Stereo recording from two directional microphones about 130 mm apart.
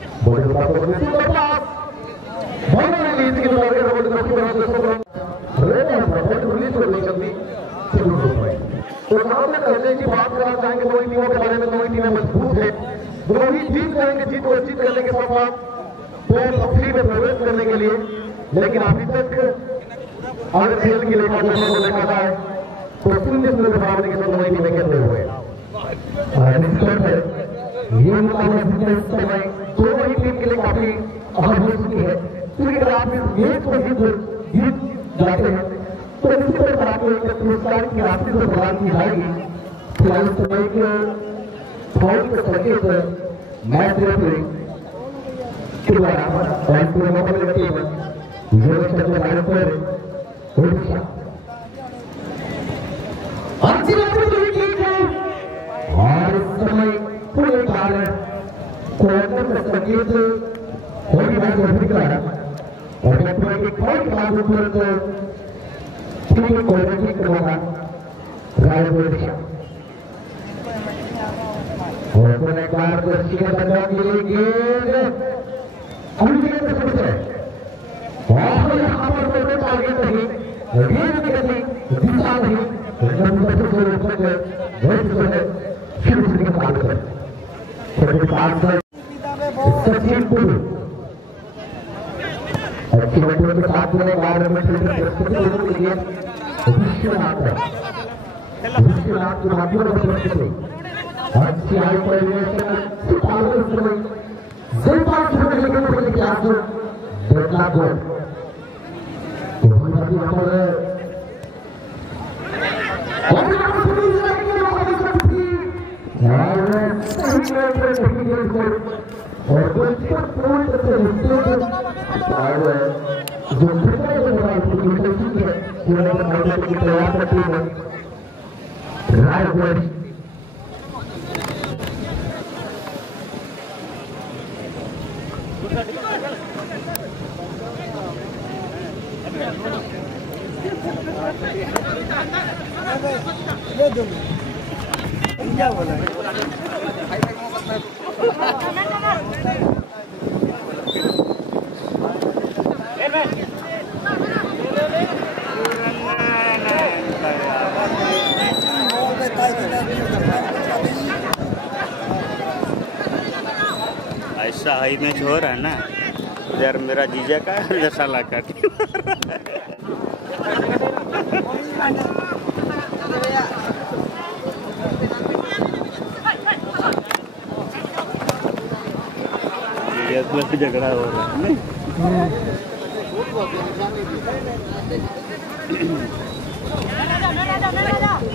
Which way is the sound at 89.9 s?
25° right (ahead or behind).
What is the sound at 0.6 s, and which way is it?
A man's voice, 30° right (ahead or behind).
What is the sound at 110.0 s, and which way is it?
A man's voice, 30° right (ahead or behind).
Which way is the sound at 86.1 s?
25° right (ahead or behind).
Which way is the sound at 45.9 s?
30° right (ahead or behind).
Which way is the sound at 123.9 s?
35° right (ahead or behind).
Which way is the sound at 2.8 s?
25° right (ahead or behind).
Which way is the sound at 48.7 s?
30° right (ahead or behind).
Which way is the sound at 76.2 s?
25° right (ahead or behind).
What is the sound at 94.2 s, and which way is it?
A man's voice, 30° right (ahead or behind).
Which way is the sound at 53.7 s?
25° right (ahead or behind).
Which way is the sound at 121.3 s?
30° left (ahead or behind).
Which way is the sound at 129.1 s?
15° right (ahead or behind).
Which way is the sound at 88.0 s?
25° right (ahead or behind).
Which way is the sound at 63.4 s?
30° right (ahead or behind).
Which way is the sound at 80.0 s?
25° right (ahead or behind).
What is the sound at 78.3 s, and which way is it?
Music, 25° right (ahead or behind).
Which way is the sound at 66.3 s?
30° right (ahead or behind).